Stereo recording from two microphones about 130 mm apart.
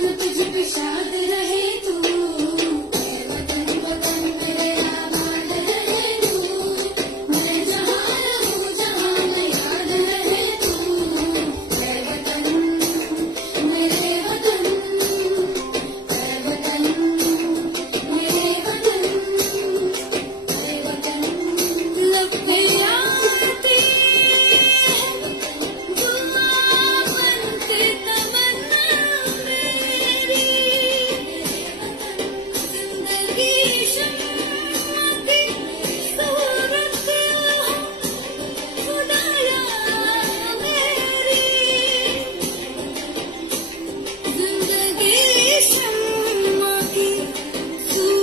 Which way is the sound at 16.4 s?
30° right (ahead or behind).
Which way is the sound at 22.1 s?
35° right (ahead or behind).